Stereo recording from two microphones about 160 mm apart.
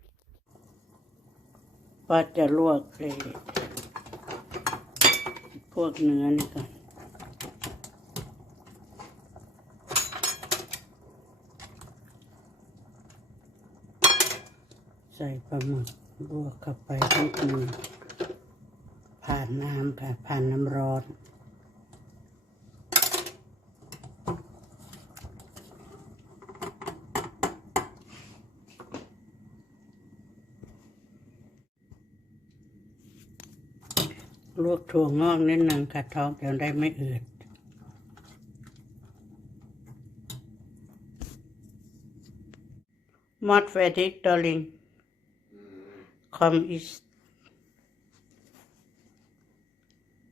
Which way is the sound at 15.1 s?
20° right (ahead or behind).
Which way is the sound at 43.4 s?
Centre (ahead or behind).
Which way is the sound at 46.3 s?
5° right (ahead or behind).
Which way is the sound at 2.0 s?
Centre (ahead or behind).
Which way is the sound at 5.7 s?
Centre (ahead or behind).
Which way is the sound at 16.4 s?
20° right (ahead or behind).